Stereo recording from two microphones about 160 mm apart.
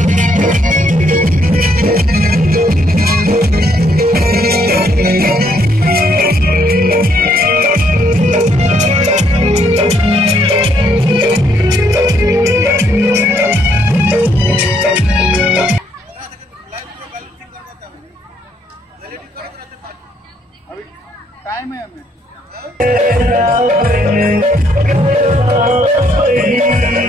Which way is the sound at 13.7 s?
15° right (ahead or behind).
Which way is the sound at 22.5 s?
65° right (ahead or behind).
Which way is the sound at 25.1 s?
45° right (ahead or behind).